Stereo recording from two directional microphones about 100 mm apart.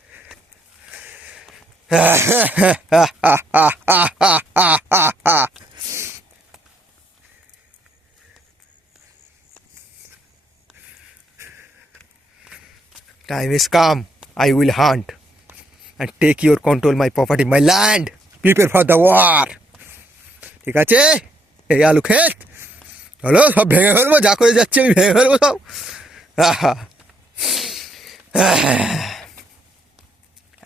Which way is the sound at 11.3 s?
25° right (ahead or behind).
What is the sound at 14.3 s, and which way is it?
Speech, centre (ahead or behind).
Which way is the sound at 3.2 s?
20° right (ahead or behind).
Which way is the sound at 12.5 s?
Centre (ahead or behind).